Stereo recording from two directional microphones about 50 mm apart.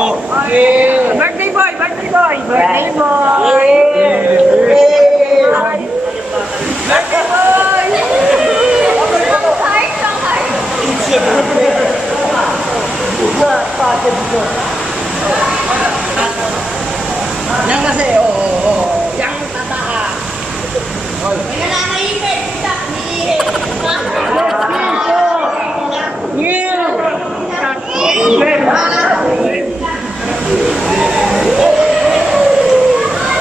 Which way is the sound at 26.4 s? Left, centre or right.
Right.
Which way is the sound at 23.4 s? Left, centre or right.
Centre.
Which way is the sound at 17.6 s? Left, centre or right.
Right.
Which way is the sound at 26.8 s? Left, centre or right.
Centre.